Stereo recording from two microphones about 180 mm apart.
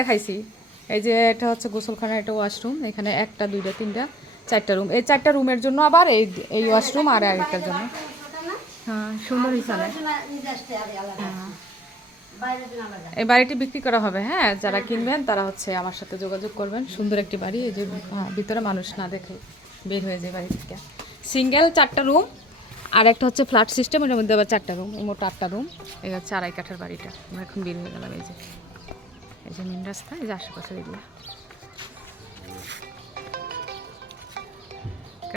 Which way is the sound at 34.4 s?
75° right (ahead or behind).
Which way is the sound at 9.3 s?
5° right (ahead or behind).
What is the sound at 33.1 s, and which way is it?
Music, 55° right (ahead or behind).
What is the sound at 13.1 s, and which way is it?
A woman's voice, centre (ahead or behind).